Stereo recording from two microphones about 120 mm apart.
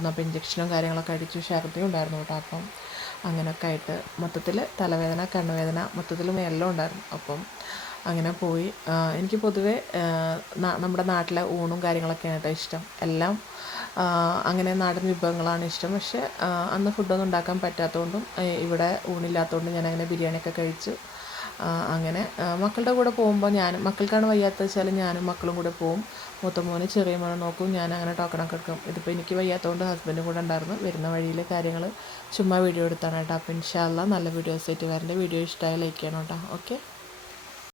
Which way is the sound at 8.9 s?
35° left (ahead or behind).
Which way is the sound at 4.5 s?
35° left (ahead or behind).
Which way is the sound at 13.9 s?
30° left (ahead or behind).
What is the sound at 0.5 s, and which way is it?
Speech, 35° left (ahead or behind).